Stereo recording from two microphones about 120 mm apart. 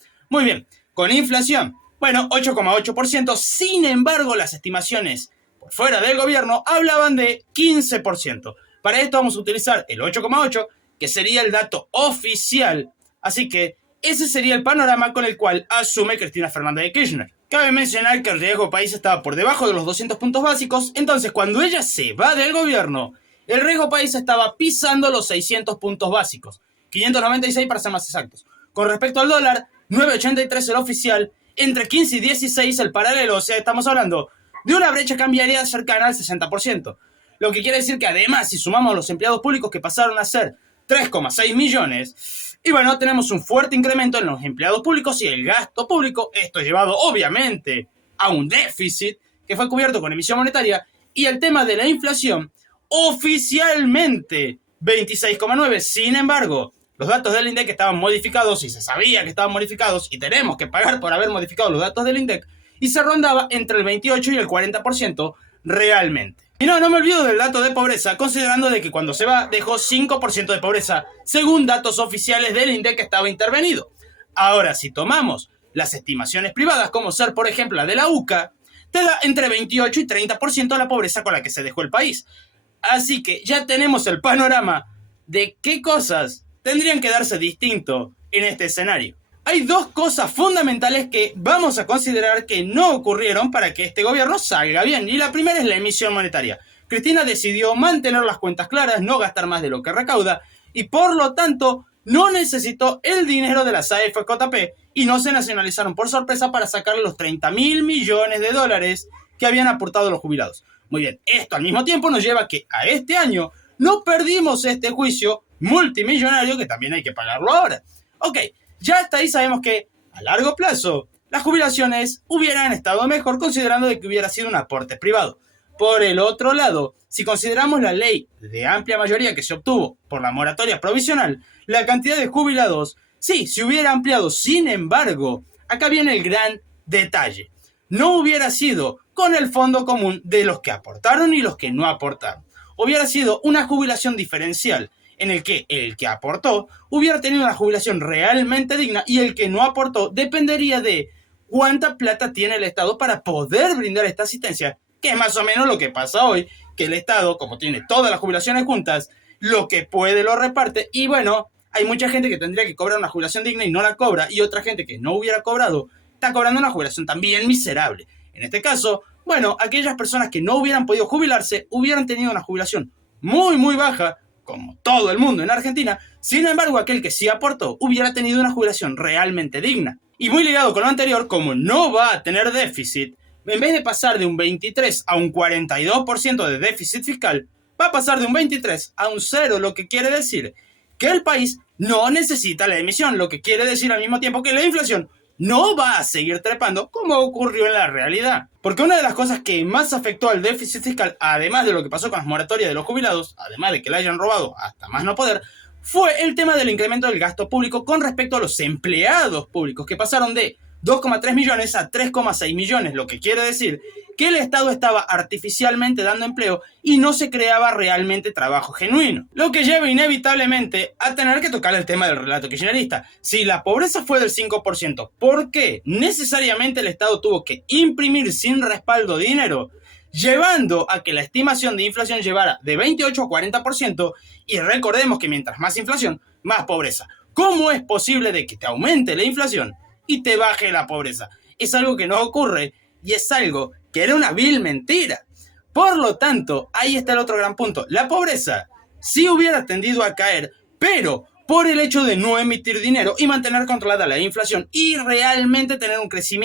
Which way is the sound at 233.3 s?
45° left (ahead or behind).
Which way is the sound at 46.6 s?
40° left (ahead or behind).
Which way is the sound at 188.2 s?
55° left (ahead or behind).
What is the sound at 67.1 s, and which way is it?
Speech, 30° left (ahead or behind).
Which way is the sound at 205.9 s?
55° left (ahead or behind).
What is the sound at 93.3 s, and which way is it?
Speech, 45° left (ahead or behind).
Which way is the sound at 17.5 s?
50° left (ahead or behind).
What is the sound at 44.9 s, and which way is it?
Speech, 60° left (ahead or behind).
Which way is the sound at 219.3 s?
55° left (ahead or behind).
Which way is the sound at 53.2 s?
45° left (ahead or behind).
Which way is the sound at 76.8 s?
50° left (ahead or behind).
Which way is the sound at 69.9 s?
50° left (ahead or behind).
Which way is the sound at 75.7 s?
40° left (ahead or behind).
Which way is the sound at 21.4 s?
50° left (ahead or behind).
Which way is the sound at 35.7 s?
40° left (ahead or behind).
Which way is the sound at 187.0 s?
45° left (ahead or behind).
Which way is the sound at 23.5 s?
50° left (ahead or behind).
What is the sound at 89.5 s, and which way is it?
Speech, 50° left (ahead or behind).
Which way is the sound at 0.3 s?
45° left (ahead or behind).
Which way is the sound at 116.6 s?
45° left (ahead or behind).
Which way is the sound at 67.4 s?
45° left (ahead or behind).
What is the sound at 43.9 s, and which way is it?
Speech, 45° left (ahead or behind).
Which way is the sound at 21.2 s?
30° left (ahead or behind).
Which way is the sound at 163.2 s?
45° left (ahead or behind).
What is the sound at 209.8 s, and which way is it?
Speech, 40° left (ahead or behind).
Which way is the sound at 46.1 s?
40° left (ahead or behind).